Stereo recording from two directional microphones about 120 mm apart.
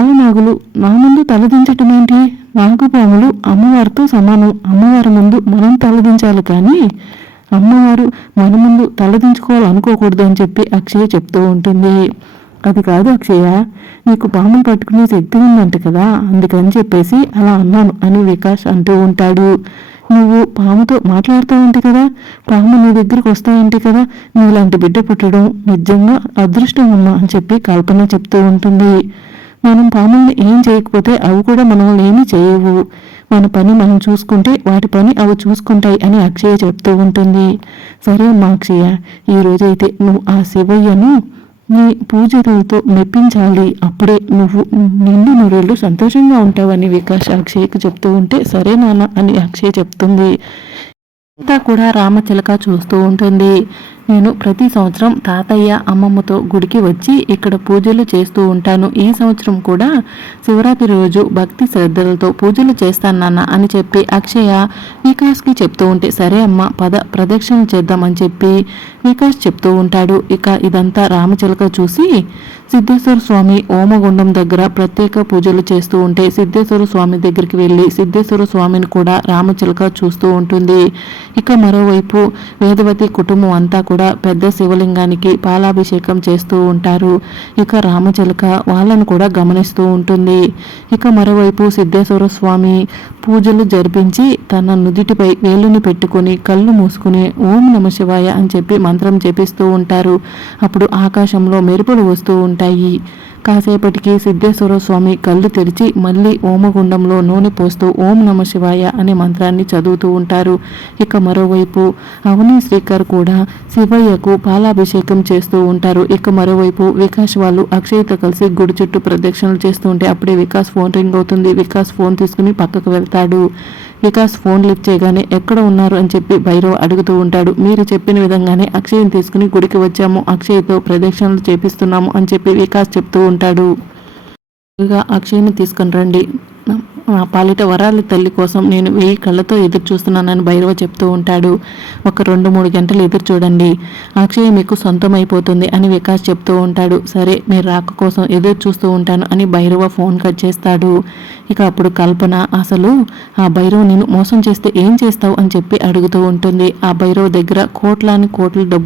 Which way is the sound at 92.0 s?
15° right (ahead or behind).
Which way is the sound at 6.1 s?
35° right (ahead or behind).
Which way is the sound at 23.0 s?
30° right (ahead or behind).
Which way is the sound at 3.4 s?
35° right (ahead or behind).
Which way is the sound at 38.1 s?
25° right (ahead or behind).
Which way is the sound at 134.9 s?
30° right (ahead or behind).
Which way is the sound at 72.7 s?
20° right (ahead or behind).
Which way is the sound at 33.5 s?
25° right (ahead or behind).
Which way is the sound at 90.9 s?
30° right (ahead or behind).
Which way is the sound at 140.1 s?
30° right (ahead or behind).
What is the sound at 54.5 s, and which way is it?
Speech, 10° right (ahead or behind).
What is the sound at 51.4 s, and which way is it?
Speech, 35° right (ahead or behind).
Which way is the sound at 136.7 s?
30° right (ahead or behind).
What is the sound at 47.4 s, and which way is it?
Speech, 30° right (ahead or behind).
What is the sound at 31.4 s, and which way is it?
Speech, 25° right (ahead or behind).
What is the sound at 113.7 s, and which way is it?
Speech, 20° right (ahead or behind).